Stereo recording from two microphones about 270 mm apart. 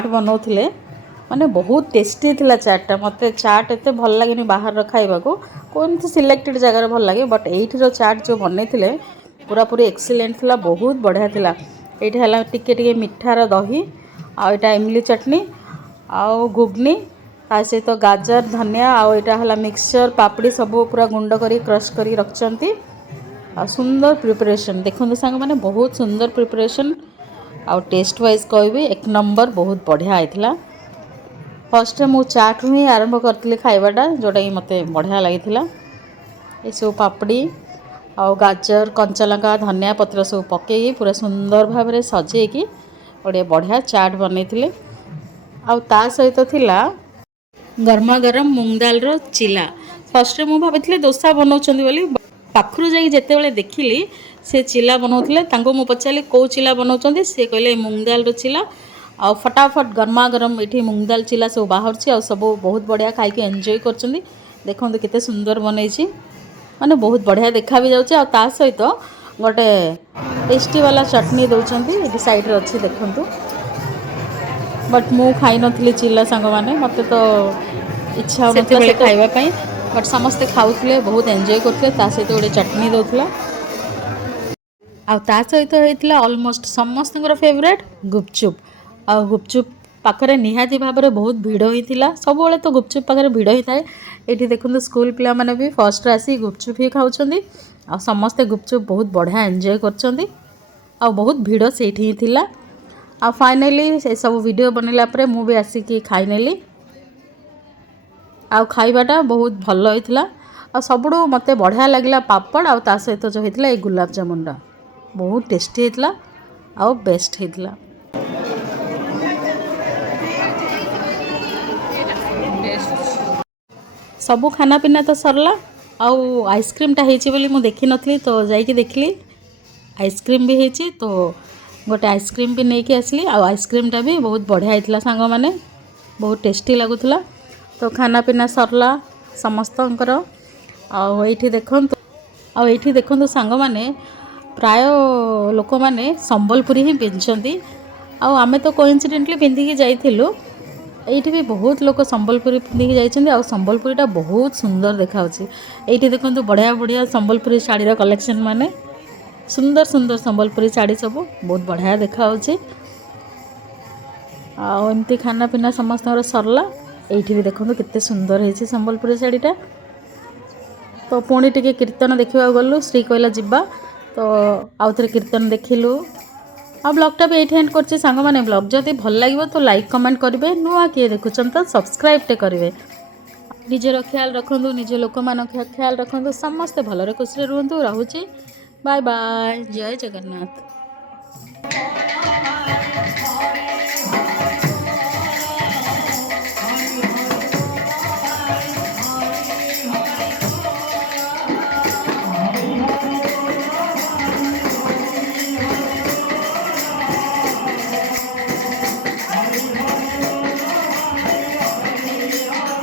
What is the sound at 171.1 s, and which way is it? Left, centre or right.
A woman's voice, centre.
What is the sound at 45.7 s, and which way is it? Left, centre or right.
A woman's voice, centre.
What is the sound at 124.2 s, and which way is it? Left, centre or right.
A woman's voice, right.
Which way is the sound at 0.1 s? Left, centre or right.
Centre.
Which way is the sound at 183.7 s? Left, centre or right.
Right.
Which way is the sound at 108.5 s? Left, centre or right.
Centre.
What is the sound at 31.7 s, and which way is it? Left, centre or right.
A woman's voice, centre.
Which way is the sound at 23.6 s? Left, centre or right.
Centre.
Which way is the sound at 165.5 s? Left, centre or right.
Centre.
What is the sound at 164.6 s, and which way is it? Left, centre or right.
Speech, centre.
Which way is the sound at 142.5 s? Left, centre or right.
Centre.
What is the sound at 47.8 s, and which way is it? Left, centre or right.
A woman's voice, right.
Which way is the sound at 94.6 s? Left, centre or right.
Centre.